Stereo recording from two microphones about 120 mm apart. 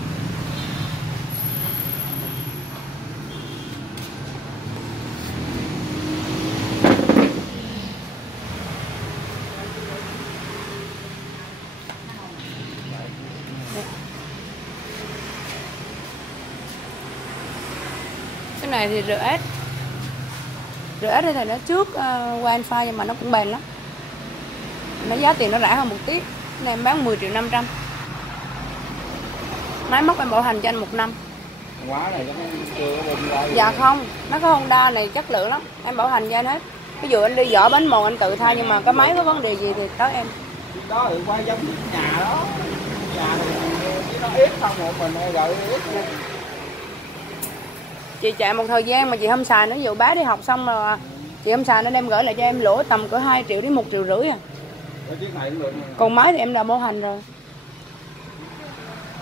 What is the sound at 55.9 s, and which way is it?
A woman's voice, 45° left (ahead or behind).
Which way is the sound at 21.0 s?
20° left (ahead or behind).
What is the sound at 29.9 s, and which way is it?
Speech, 20° left (ahead or behind).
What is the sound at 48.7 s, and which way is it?
A woman's voice, 25° left (ahead or behind).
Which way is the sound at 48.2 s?
15° left (ahead or behind).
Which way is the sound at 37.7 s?
40° left (ahead or behind).